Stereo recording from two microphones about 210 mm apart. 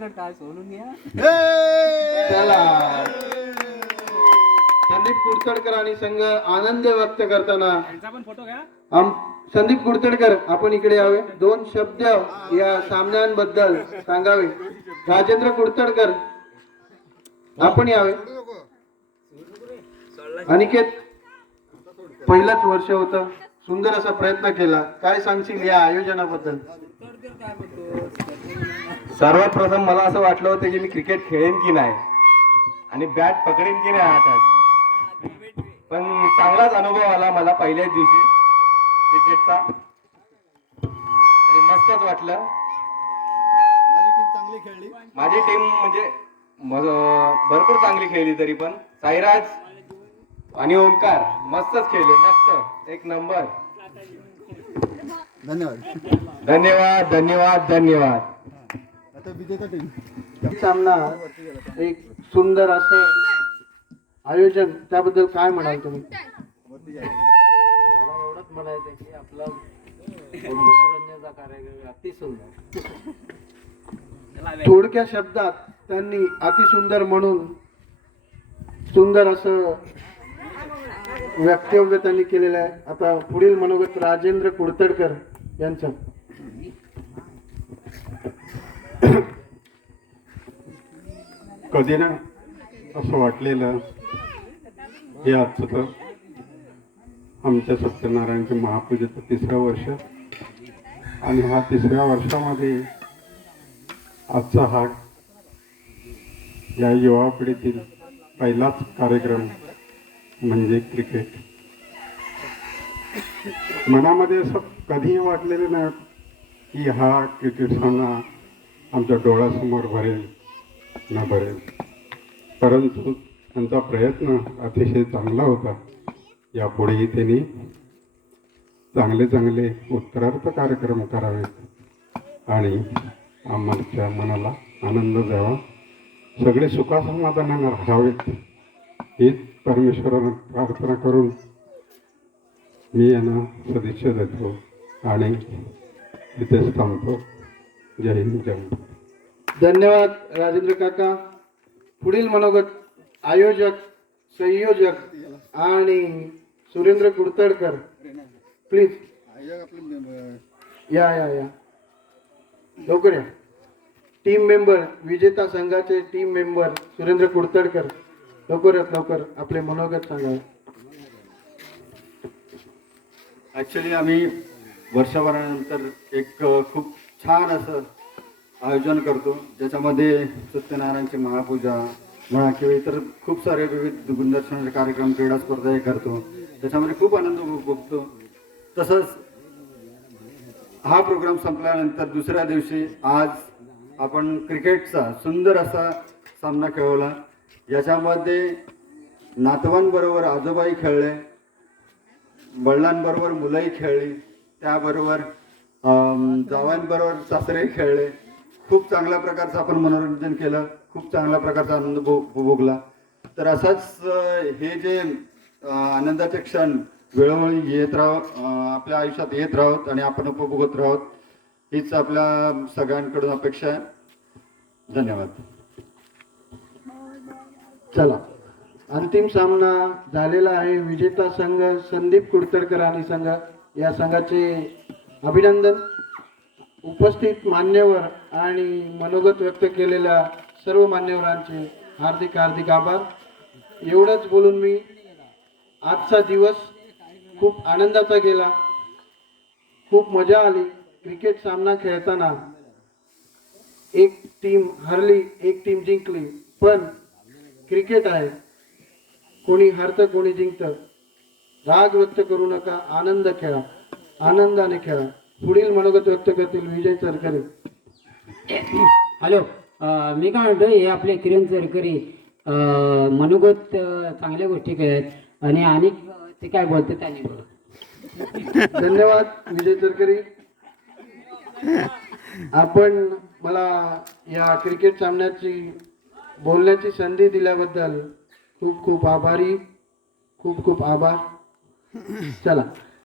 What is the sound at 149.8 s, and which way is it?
A man's voice, 50° right (ahead or behind).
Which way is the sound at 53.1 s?
45° right (ahead or behind).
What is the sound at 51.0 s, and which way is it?
A man's voice, 60° right (ahead or behind).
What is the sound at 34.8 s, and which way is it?
Music, 45° right (ahead or behind).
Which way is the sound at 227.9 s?
40° right (ahead or behind).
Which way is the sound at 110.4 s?
45° right (ahead or behind).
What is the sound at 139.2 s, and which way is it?
A man's voice, 55° right (ahead or behind).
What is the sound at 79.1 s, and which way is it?
Speech, 45° right (ahead or behind).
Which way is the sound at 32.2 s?
45° right (ahead or behind).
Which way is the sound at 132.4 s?
50° right (ahead or behind).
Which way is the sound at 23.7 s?
30° right (ahead or behind).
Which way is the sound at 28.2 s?
50° right (ahead or behind).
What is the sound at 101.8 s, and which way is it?
Speech, 45° right (ahead or behind).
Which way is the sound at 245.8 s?
30° right (ahead or behind).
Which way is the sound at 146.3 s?
55° right (ahead or behind).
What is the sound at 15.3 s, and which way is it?
Speech, 55° left (ahead or behind).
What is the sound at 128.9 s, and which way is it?
A man's voice, 55° right (ahead or behind).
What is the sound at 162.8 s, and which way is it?
A man's voice, 50° right (ahead or behind).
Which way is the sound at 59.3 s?
25° left (ahead or behind).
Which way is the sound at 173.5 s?
55° right (ahead or behind).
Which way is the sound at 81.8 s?
35° right (ahead or behind).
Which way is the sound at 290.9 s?
50° right (ahead or behind).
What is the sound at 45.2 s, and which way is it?
A man's voice, 45° right (ahead or behind).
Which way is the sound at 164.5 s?
50° right (ahead or behind).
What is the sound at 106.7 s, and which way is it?
Speech, 45° right (ahead or behind).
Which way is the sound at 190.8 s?
50° right (ahead or behind).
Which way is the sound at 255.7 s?
35° right (ahead or behind).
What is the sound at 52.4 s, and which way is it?
Music, 50° right (ahead or behind).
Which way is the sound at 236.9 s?
35° right (ahead or behind).